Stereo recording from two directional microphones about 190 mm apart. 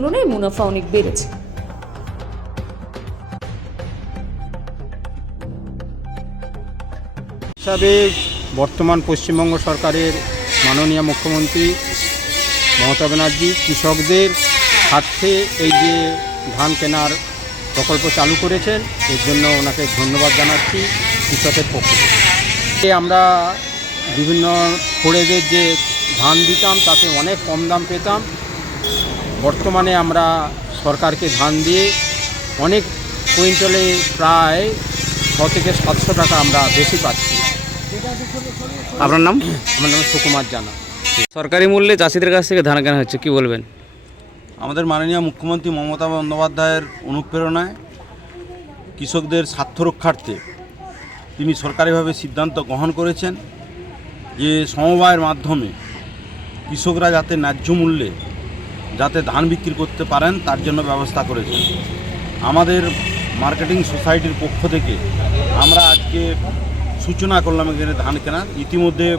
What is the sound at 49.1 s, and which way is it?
Speech, centre (ahead or behind).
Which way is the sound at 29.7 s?
5° left (ahead or behind).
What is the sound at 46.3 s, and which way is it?
Speech, centre (ahead or behind).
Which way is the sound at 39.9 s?
35° right (ahead or behind).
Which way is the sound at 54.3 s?
5° right (ahead or behind).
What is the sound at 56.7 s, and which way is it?
Speech, 5° right (ahead or behind).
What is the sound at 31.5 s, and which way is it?
Speech, 35° right (ahead or behind).